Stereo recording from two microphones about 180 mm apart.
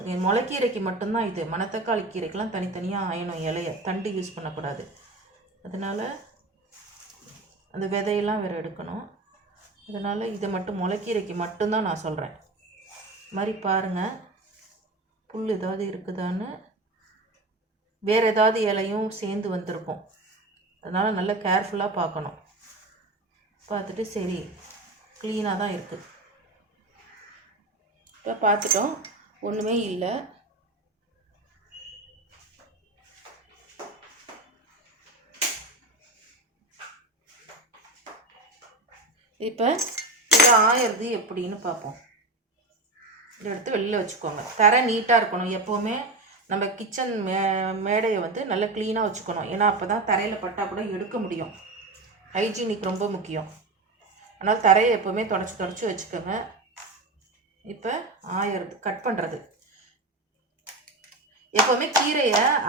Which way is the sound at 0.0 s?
40° right (ahead or behind).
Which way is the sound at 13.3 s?
40° right (ahead or behind).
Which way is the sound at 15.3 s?
35° right (ahead or behind).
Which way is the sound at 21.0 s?
40° right (ahead or behind).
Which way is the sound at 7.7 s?
35° right (ahead or behind).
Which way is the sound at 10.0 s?
40° right (ahead or behind).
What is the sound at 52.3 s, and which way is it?
A woman's voice, 40° right (ahead or behind).